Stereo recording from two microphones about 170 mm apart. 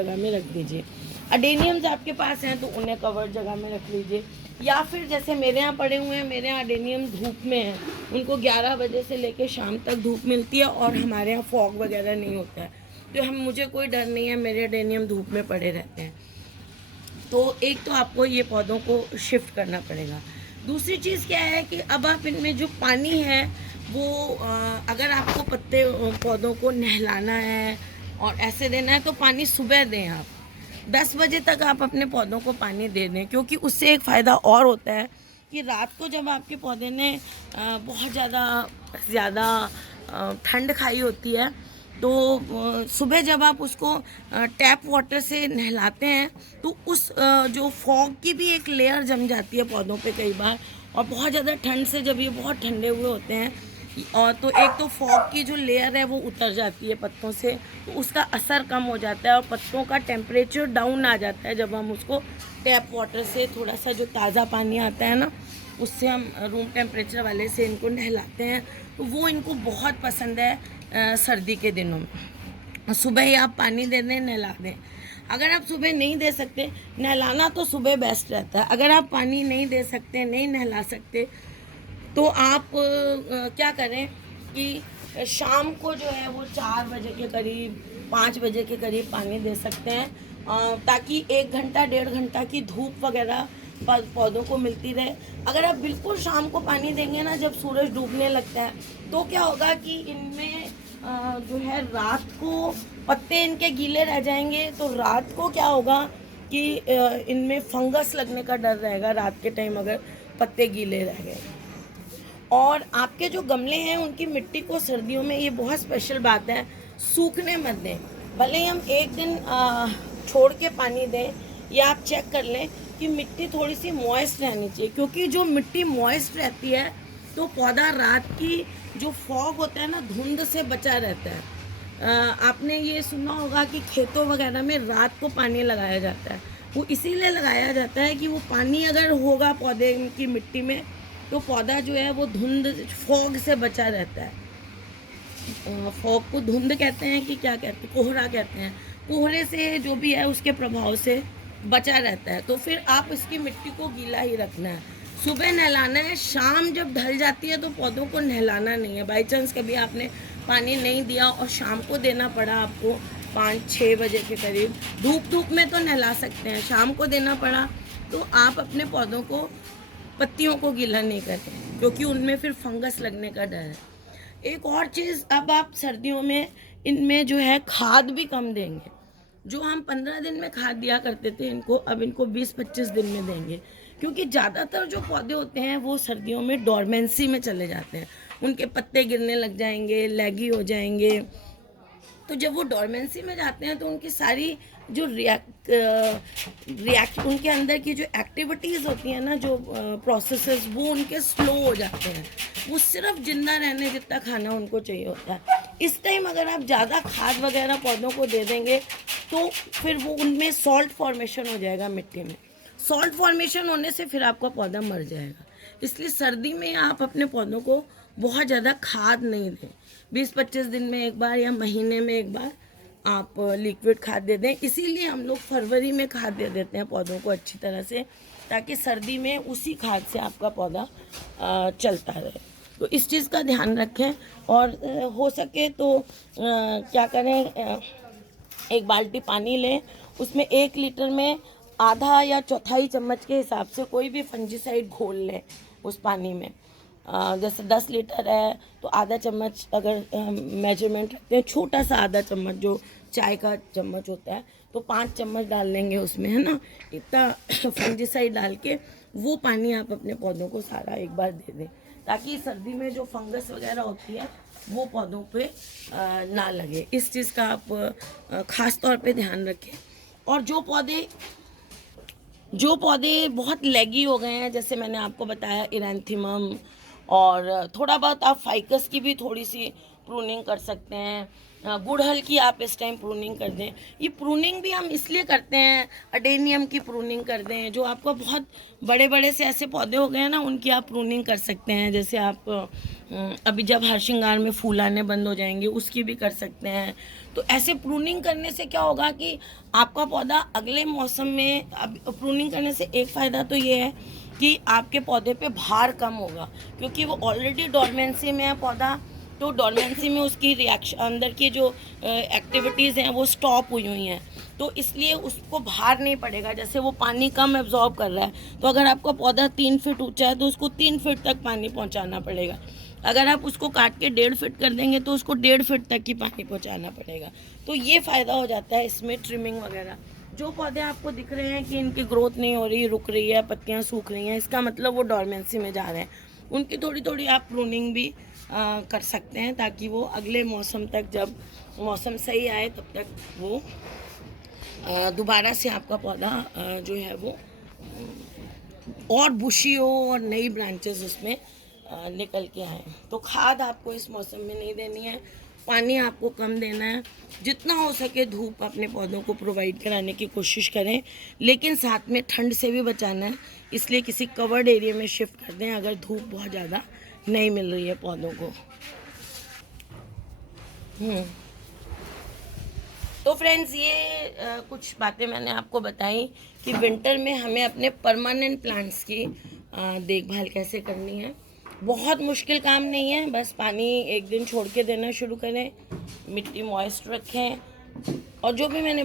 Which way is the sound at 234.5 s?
30° left (ahead or behind).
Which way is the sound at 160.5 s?
70° left (ahead or behind).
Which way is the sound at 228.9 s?
45° left (ahead or behind).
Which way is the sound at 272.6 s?
40° right (ahead or behind).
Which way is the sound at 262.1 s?
30° left (ahead or behind).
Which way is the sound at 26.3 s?
85° right.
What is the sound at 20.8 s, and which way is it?
Speech, 80° right.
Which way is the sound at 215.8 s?
75° left (ahead or behind).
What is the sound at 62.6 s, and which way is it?
A man's voice, 25° right (ahead or behind).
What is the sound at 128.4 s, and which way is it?
A woman's voice, 55° left (ahead or behind).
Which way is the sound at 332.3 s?
30° right (ahead or behind).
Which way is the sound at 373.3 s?
35° right (ahead or behind).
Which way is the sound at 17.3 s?
60° right (ahead or behind).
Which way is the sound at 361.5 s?
70° right (ahead or behind).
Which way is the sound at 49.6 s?
50° right (ahead or behind).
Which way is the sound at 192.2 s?
70° left (ahead or behind).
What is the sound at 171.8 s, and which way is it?
A woman's voice, 90° left.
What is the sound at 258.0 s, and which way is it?
A woman's voice, 75° left (ahead or behind).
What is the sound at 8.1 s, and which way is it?
A woman's voice, 55° right (ahead or behind).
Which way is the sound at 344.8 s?
45° right (ahead or behind).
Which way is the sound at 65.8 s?
80° right.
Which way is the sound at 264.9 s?
45° right (ahead or behind).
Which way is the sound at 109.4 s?
45° left (ahead or behind).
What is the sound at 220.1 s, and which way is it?
Speech, 70° left (ahead or behind).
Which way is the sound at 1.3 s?
50° right (ahead or behind).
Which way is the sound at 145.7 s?
60° left (ahead or behind).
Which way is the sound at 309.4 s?
30° right (ahead or behind).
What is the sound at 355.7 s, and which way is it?
Speech, 65° right (ahead or behind).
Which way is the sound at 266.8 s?
80° right.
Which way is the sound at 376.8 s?
45° right (ahead or behind).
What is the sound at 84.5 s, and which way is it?
Speech, 45° right (ahead or behind).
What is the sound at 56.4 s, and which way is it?
A woman's voice, 35° right (ahead or behind).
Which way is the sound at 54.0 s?
80° right.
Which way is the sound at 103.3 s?
25° left (ahead or behind).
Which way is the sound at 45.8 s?
65° right (ahead or behind).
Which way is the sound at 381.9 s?
55° right (ahead or behind).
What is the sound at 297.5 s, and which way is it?
A woman's voice, 30° right (ahead or behind).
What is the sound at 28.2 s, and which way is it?
Speech, 65° right (ahead or behind).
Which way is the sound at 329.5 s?
15° right (ahead or behind).